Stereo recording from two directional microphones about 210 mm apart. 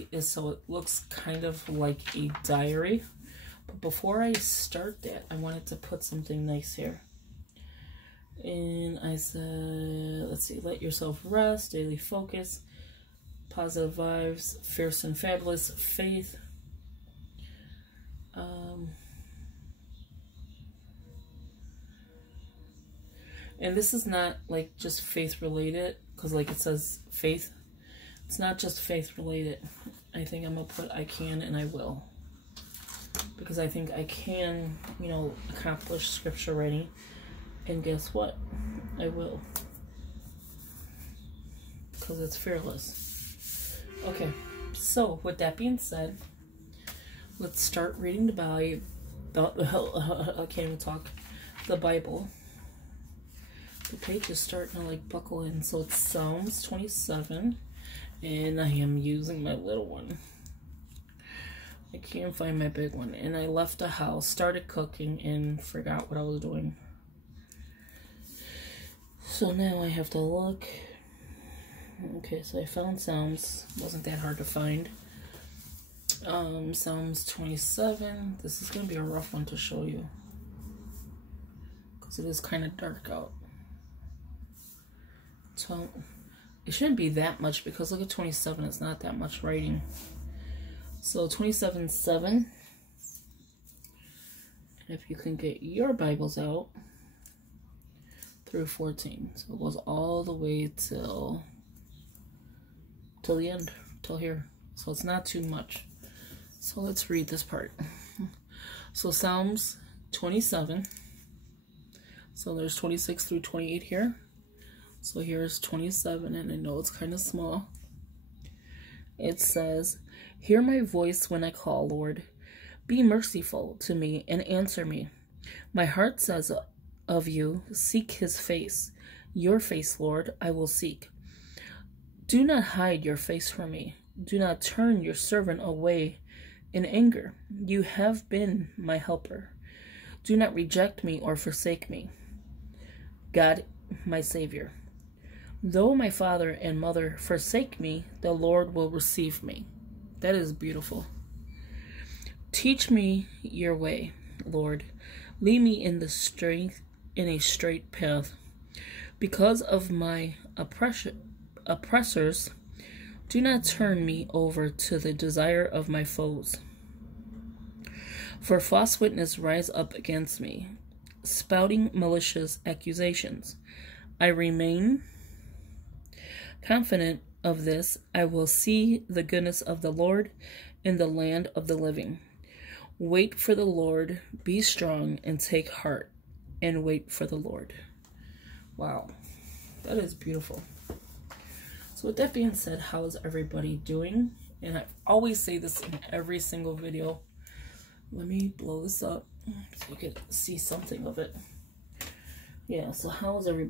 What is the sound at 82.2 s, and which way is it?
Speech, 55° right (ahead or behind).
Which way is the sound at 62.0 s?
55° right (ahead or behind).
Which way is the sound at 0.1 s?
55° right (ahead or behind).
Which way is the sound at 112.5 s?
50° right (ahead or behind).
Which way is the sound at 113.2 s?
45° right (ahead or behind).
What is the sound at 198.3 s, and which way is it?
Speech, 45° right (ahead or behind).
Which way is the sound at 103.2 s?
50° right (ahead or behind).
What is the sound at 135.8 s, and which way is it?
Speech, 50° right (ahead or behind).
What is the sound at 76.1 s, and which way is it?
Speech, 55° right (ahead or behind).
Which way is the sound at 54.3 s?
55° right (ahead or behind).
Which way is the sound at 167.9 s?
50° right (ahead or behind).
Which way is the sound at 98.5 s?
55° right (ahead or behind).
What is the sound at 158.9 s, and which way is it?
Speech, 50° right (ahead or behind).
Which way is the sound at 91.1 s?
55° right (ahead or behind).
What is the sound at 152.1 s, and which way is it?
Speech, 50° right (ahead or behind).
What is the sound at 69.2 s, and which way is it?
Speech, 50° right (ahead or behind).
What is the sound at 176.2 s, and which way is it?
Speech, 50° right (ahead or behind).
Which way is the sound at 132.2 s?
50° right (ahead or behind).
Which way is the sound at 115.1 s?
50° right (ahead or behind).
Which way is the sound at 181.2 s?
50° right (ahead or behind).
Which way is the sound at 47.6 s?
55° right (ahead or behind).